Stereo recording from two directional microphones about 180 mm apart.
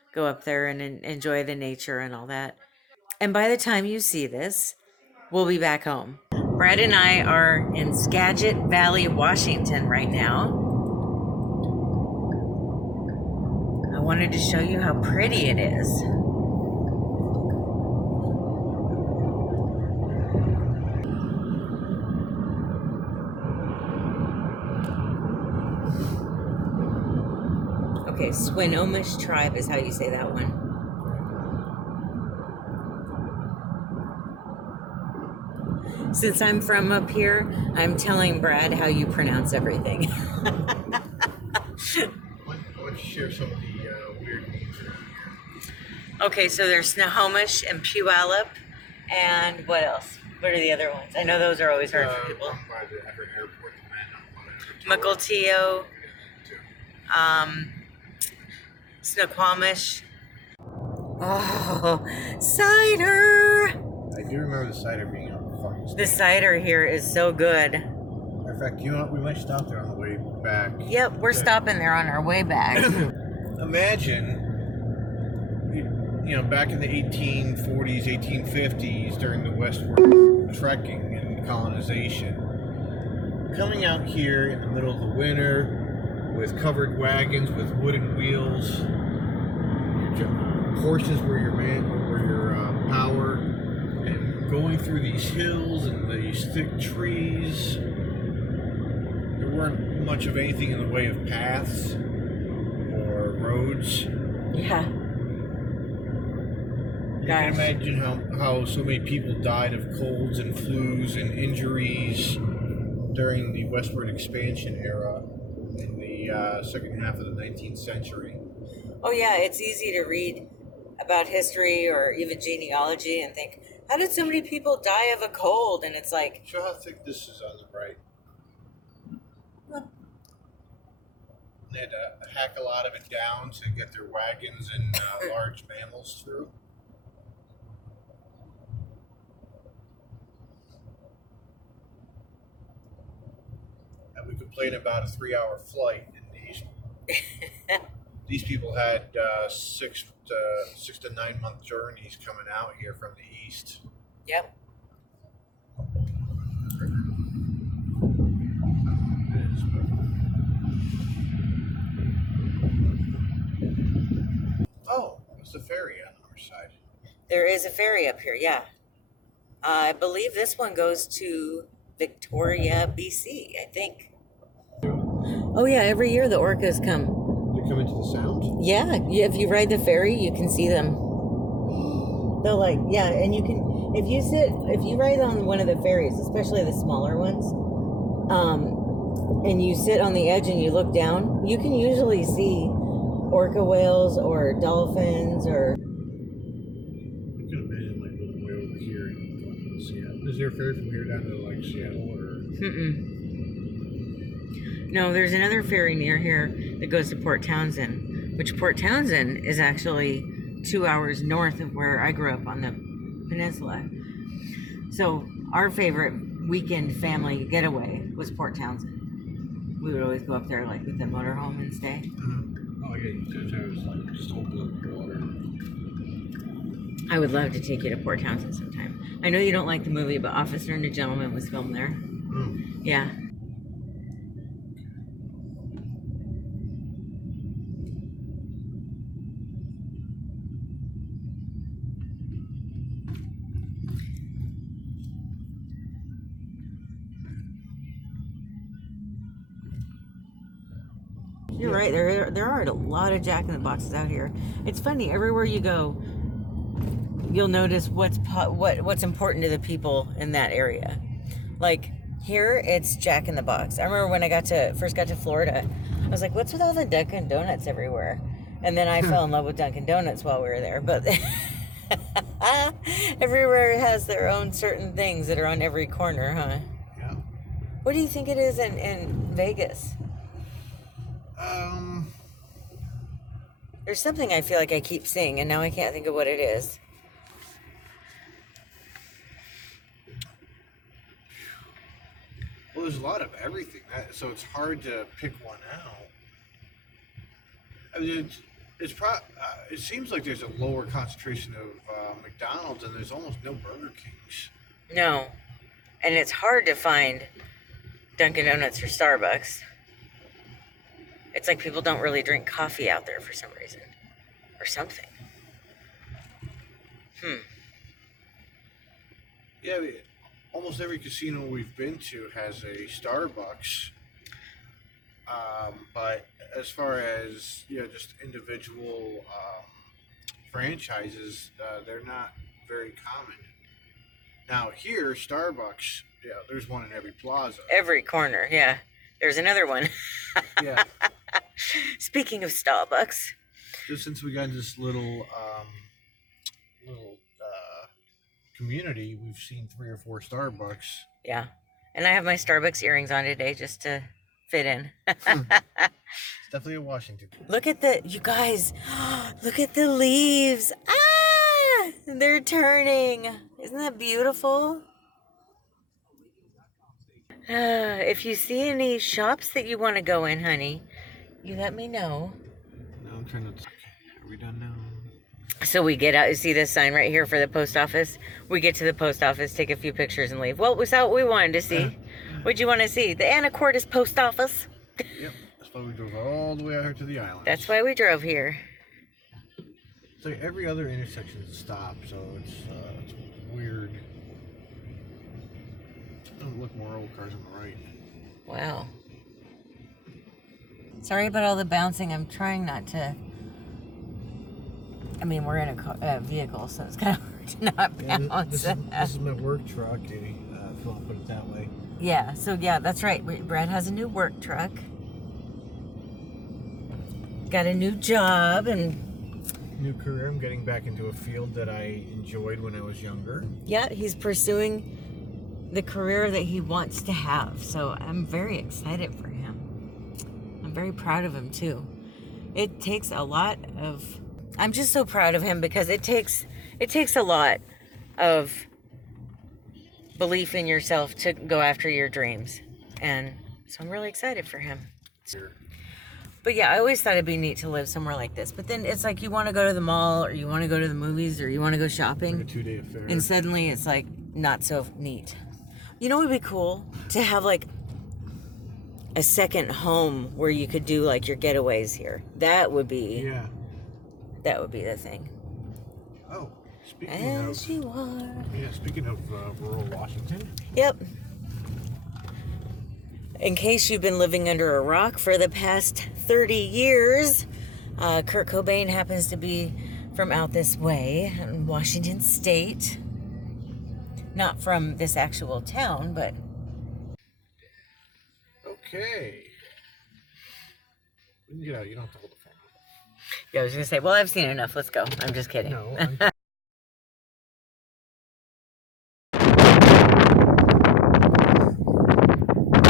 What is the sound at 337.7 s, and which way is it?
Speech, 15° right (ahead or behind).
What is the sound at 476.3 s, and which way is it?
A woman's voice, 35° left (ahead or behind).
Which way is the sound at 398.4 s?
25° right (ahead or behind).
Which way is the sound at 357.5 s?
30° left (ahead or behind).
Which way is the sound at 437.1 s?
10° right (ahead or behind).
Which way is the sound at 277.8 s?
30° left (ahead or behind).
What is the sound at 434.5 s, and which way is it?
Speech, 40° left (ahead or behind).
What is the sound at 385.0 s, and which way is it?
Cough, 5° right (ahead or behind).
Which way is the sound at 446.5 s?
10° left (ahead or behind).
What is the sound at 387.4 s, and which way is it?
Speech, 10° right (ahead or behind).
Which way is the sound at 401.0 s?
Centre (ahead or behind).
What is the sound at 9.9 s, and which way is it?
Speech, 15° left (ahead or behind).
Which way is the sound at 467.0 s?
35° left (ahead or behind).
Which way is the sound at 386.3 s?
60° left (ahead or behind).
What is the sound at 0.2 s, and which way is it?
Speech, 5° left (ahead or behind).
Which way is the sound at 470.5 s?
40° left (ahead or behind).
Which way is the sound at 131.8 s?
35° right (ahead or behind).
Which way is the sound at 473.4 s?
35° left (ahead or behind).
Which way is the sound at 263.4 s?
25° left (ahead or behind).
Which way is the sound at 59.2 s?
10° left (ahead or behind).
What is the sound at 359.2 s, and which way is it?
Speech, 40° left (ahead or behind).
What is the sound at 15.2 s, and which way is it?
Speech, 5° left (ahead or behind).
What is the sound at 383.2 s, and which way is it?
Speech, 5° right (ahead or behind).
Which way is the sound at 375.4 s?
5° right (ahead or behind).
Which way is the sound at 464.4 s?
35° left (ahead or behind).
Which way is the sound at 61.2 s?
Centre (ahead or behind).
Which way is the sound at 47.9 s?
5° left (ahead or behind).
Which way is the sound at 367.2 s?
5° right (ahead or behind).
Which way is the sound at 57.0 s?
5° left (ahead or behind).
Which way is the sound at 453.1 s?
25° left (ahead or behind).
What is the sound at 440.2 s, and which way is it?
Speech, 15° right (ahead or behind).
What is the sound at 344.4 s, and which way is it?
Speech, 60° left (ahead or behind).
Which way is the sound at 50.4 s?
15° left (ahead or behind).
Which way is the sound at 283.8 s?
35° left (ahead or behind).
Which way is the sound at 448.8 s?
10° right (ahead or behind).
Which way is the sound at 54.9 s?
Centre (ahead or behind).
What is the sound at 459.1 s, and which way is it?
A woman's voice, 35° left (ahead or behind).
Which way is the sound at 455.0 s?
30° left (ahead or behind).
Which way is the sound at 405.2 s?
10° right (ahead or behind).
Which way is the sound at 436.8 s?
5° left (ahead or behind).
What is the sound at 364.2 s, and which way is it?
Speech, 25° left (ahead or behind).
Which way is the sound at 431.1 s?
5° left (ahead or behind).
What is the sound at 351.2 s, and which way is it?
Speech, 10° right (ahead or behind).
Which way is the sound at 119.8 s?
35° left (ahead or behind).